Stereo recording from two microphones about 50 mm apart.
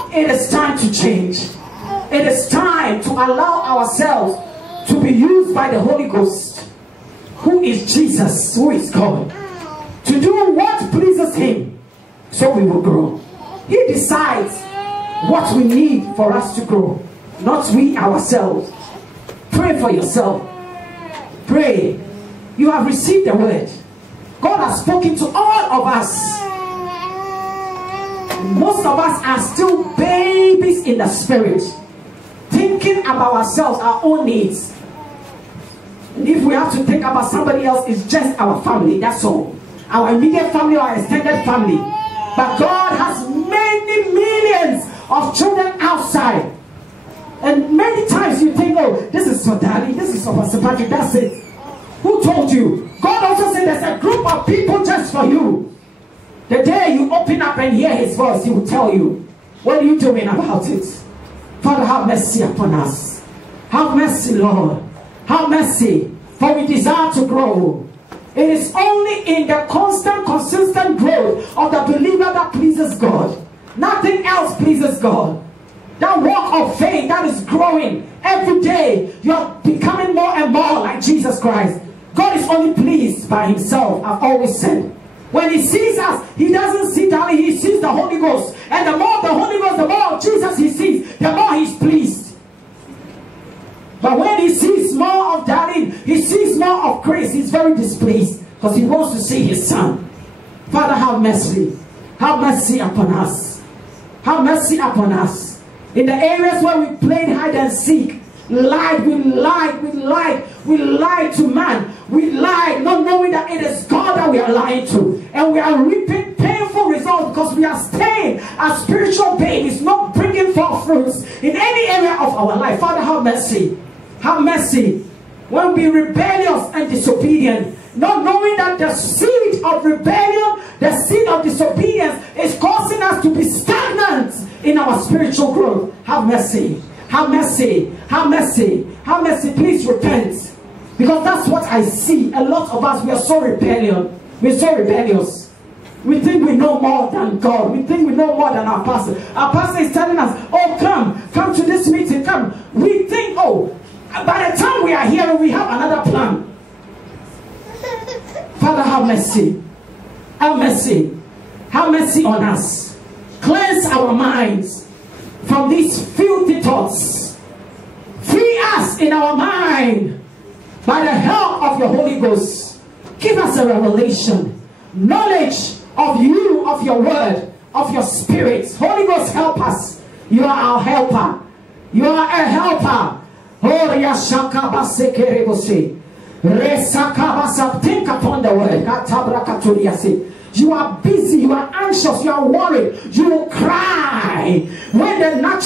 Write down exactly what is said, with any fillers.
It is time to change. It is time to allow ourselves to be used by the Holy Ghost, who is Jesus, who is God, to do what pleases him, so we will grow. He decides what we need for us to grow, not we ourselves. Pray for yourself. Pray. You have received the word. God has spoken to all of us. Most of us are still babies in the spirit, thinking about ourselves, our own needs. And if we have to think about somebody else, it's just our family, that's all. Our immediate family or extended family. But God has many millions of children outside. And many times you think, oh, this is for Daddy, this is for Pastor Patrick, that's it. Who told you? God also said there's a group of people just for you. The day you open up and hear his voice, he will tell you, what are you doing about it? Father, have mercy upon us. Have mercy, Lord. Have mercy, for we desire to grow. It is only in the constant, consistent growth of the believer that pleases God. Nothing else pleases God. That walk of faith that is growing every day, you are becoming more and more like Jesus Christ. God is only pleased by himself, I've always said. When he sees us, he doesn't see Daddy, he sees the Holy Ghost. And the more the Holy Ghost, the more of Jesus he sees, the more he's pleased. But when he sees more of Daddy, he sees more of Grace, he's very displeased, because he wants to see his son. Father, have mercy. Have mercy upon us. Have mercy upon us. In the areas where we played hide and seek, lied, we lied, we lied, we lied to man. We lied, not knowing that it is God that we are lying to. And we are reaping painful results because we are staying as spiritual babies, not bringing forth fruits in any area of our life. Father, have mercy. Have mercy. When we are rebellious and disobedient, not knowing that the seed of rebellion, the seed of disobedience is causing us to be stagnant in our spiritual growth. Have mercy. Have mercy. Have mercy. Have mercy. Please repent. Because that's what I see. A lot of us, we are so rebellious. We're so rebellious. We think we know more than God. We think we know more than our pastor. Our pastor is telling us, oh, come. Come to this meeting. Come. We think, oh, by the time we are here, we have another plan. Father, have mercy. Have mercy. Have mercy on us. Cleanse our minds from these filthy thoughts. Free us in our mind by the help of your Holy Ghost. Give us a revelation, knowledge of you, of your word, of your spirit. Holy Ghost, help us. You are our helper. You are a helper. Think upon the word. You are busy, you are anxious, you are worried, you will cry when the natural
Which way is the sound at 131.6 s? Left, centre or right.
Centre.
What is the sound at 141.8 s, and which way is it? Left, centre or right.
Speech, centre.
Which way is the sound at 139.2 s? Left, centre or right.
Centre.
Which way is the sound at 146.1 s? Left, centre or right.
Centre.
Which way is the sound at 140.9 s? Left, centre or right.
Centre.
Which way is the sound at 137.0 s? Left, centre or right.
Centre.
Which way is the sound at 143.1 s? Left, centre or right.
Centre.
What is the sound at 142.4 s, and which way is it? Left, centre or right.
A woman's voice, centre.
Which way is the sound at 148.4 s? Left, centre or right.
Centre.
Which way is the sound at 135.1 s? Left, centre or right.
Centre.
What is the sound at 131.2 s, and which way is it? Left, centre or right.
Music, left.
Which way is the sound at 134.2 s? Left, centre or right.
Centre.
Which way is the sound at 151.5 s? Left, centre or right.
Centre.